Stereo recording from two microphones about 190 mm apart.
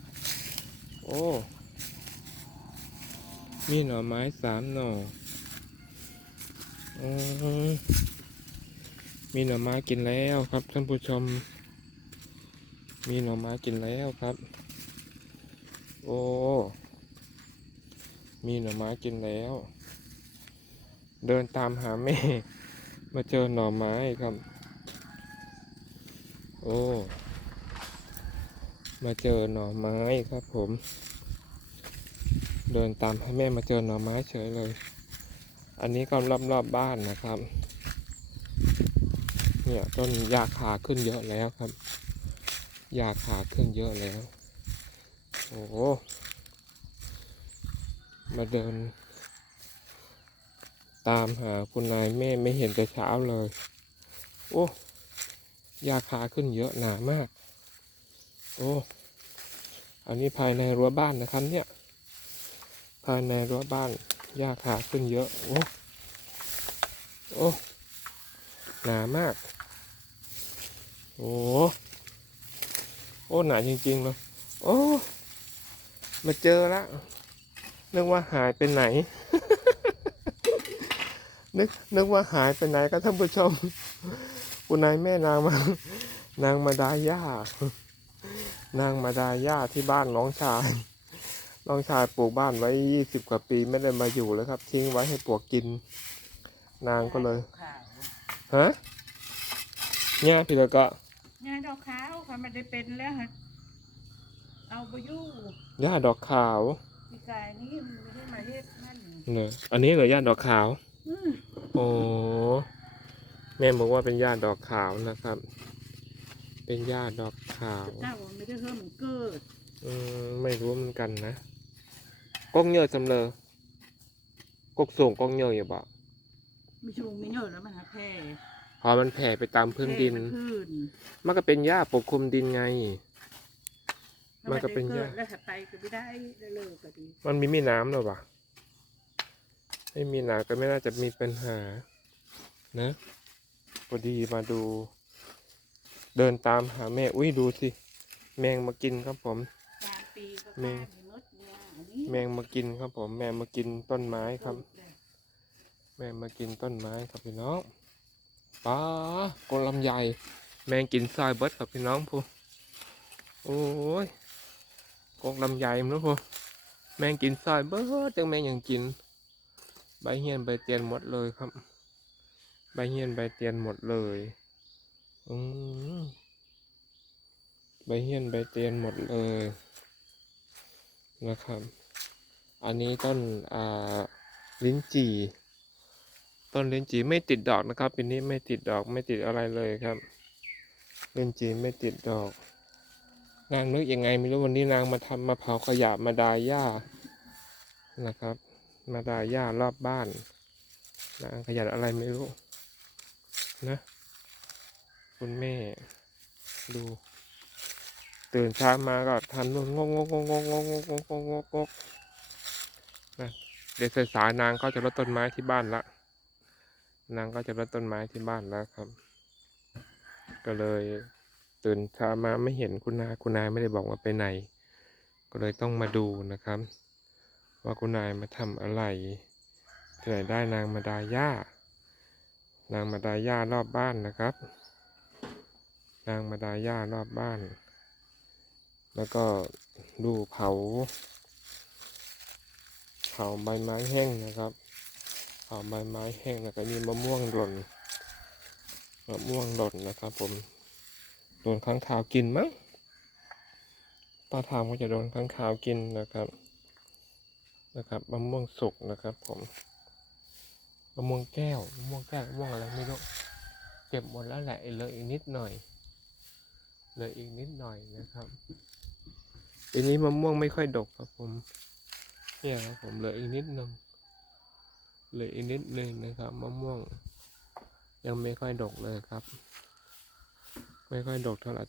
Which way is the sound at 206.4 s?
65° right (ahead or behind).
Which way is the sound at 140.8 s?
15° left (ahead or behind).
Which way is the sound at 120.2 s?
15° left (ahead or behind).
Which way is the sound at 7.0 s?
40° left (ahead or behind).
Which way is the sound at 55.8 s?
30° left (ahead or behind).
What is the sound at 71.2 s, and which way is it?
Speech, 20° left (ahead or behind).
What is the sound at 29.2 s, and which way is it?
Speech, 30° left (ahead or behind).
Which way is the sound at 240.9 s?
65° right (ahead or behind).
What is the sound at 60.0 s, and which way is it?
Speech, 25° left (ahead or behind).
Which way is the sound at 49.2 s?
65° right (ahead or behind).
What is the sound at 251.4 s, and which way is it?
Speech, 40° left (ahead or behind).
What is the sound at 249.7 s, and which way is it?
Speech, 25° left (ahead or behind).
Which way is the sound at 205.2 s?
10° left (ahead or behind).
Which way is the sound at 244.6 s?
65° right (ahead or behind).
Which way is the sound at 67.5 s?
65° right (ahead or behind).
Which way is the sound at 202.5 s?
65° right (ahead or behind).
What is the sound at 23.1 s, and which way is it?
Speech, 35° left (ahead or behind).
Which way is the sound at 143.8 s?
15° left (ahead or behind).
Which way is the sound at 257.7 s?
35° left (ahead or behind).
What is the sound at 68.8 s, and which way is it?
Speech, 15° left (ahead or behind).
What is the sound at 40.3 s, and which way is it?
Speech, 30° left (ahead or behind).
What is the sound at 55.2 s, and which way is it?
Walk, 70° right (ahead or behind).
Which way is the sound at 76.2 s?
20° left (ahead or behind).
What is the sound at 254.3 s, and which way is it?
Speech, 35° left (ahead or behind).